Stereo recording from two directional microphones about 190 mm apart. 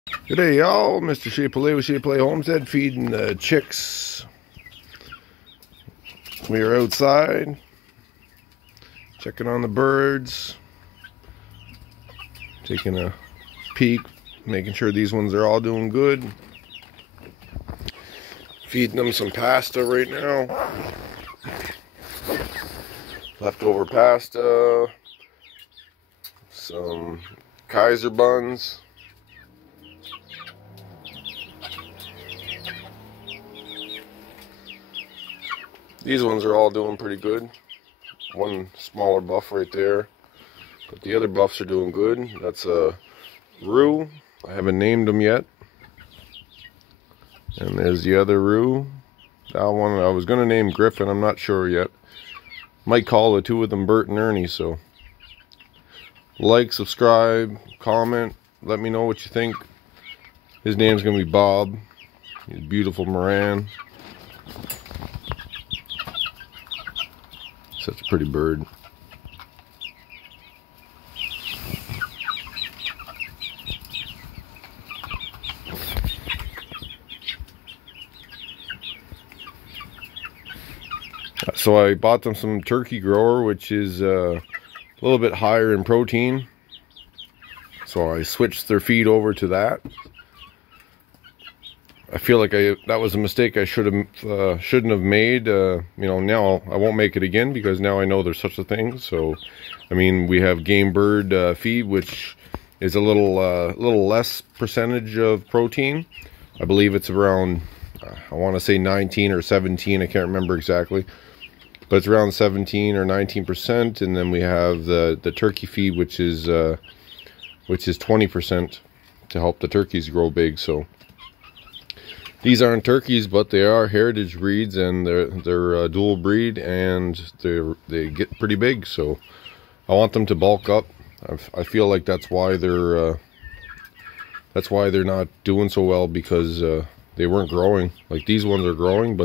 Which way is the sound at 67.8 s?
5° right (ahead or behind).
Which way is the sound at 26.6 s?
Centre (ahead or behind).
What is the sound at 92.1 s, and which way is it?
Speech, centre (ahead or behind).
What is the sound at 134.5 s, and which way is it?
Speech, centre (ahead or behind).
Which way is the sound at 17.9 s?
20° right (ahead or behind).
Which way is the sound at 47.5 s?
10° right (ahead or behind).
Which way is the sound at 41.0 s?
5° right (ahead or behind).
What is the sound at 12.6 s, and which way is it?
Speech, 5° right (ahead or behind).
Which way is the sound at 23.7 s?
Centre (ahead or behind).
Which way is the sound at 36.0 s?
Centre (ahead or behind).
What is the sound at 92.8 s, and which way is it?
Speech, centre (ahead or behind).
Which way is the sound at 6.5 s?
Centre (ahead or behind).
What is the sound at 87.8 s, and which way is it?
Speech, 5° right (ahead or behind).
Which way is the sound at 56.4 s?
Centre (ahead or behind).